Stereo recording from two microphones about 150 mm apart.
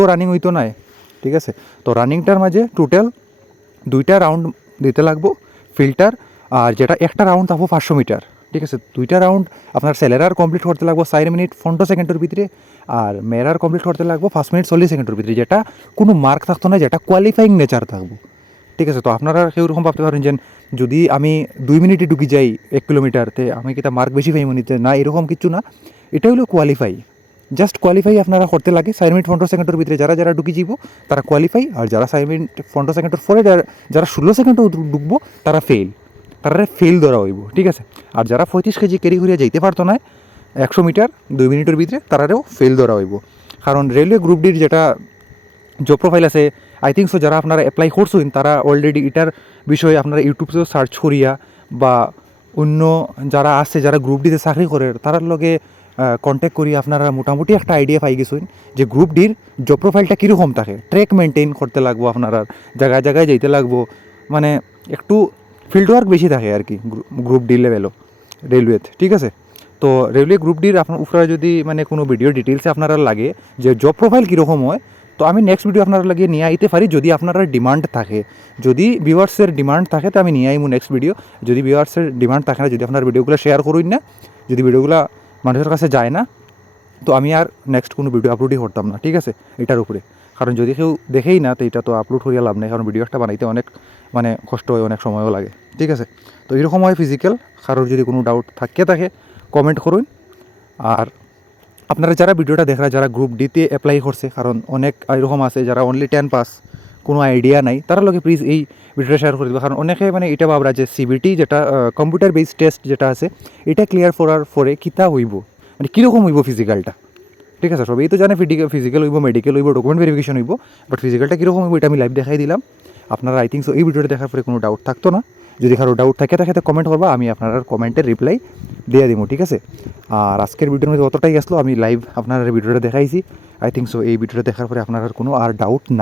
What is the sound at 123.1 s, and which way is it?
Speech, 15° right (ahead or behind).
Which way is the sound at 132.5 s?
15° right (ahead or behind).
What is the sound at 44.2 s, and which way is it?
Speech, 30° right (ahead or behind).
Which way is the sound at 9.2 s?
30° right (ahead or behind).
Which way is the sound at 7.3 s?
20° right (ahead or behind).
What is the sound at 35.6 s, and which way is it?
Speech, 10° right (ahead or behind).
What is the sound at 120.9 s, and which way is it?
Speech, 5° right (ahead or behind).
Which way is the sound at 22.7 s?
10° right (ahead or behind).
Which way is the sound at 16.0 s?
35° right (ahead or behind).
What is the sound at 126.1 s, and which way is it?
Speech, 15° right (ahead or behind).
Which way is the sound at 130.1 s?
25° right (ahead or behind).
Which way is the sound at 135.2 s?
20° right (ahead or behind).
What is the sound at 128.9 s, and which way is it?
Speech, 20° right (ahead or behind).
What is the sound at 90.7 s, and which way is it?
Speech, 15° right (ahead or behind).